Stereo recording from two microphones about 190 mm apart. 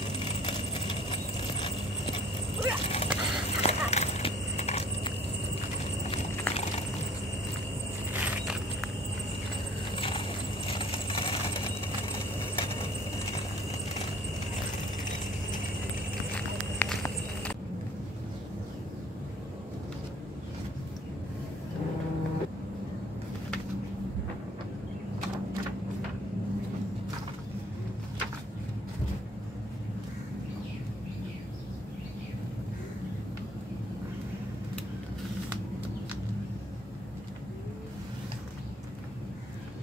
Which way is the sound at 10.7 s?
25° left (ahead or behind).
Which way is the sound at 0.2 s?
25° left (ahead or behind).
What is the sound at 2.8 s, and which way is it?
Dog, 30° left (ahead or behind).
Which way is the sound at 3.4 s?
35° left (ahead or behind).